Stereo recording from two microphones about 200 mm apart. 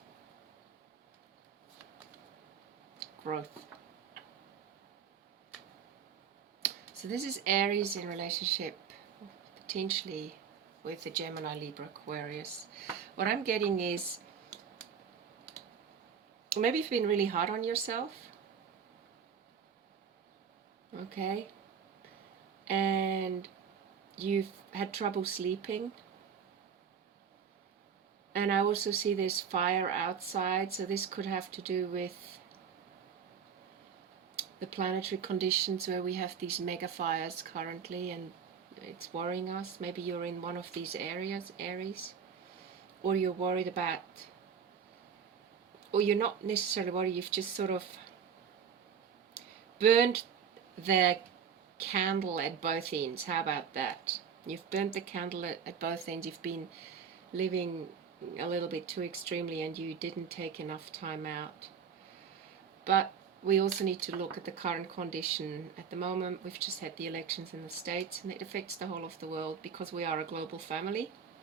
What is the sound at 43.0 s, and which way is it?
Speech, 35° right (ahead or behind).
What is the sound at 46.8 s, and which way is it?
Speech, 35° right (ahead or behind).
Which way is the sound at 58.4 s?
35° right (ahead or behind).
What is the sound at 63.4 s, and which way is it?
Speech, 50° right (ahead or behind).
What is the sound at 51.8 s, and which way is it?
Speech, 35° right (ahead or behind).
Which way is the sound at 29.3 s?
40° right (ahead or behind).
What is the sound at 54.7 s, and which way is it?
Speech, 35° right (ahead or behind).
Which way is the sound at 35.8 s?
45° right (ahead or behind).